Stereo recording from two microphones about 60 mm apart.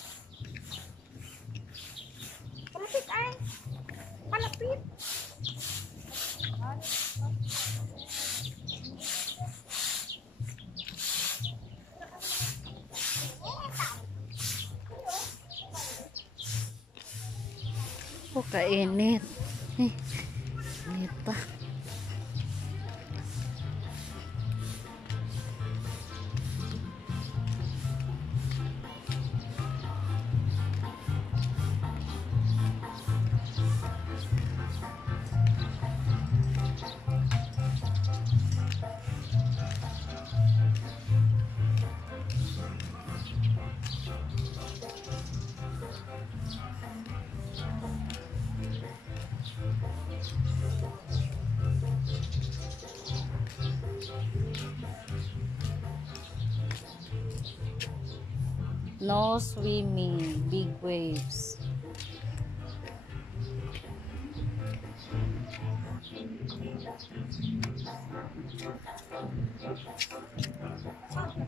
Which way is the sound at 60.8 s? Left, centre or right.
Right.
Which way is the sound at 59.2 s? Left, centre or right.
Right.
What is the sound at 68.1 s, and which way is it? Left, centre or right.
Music, centre.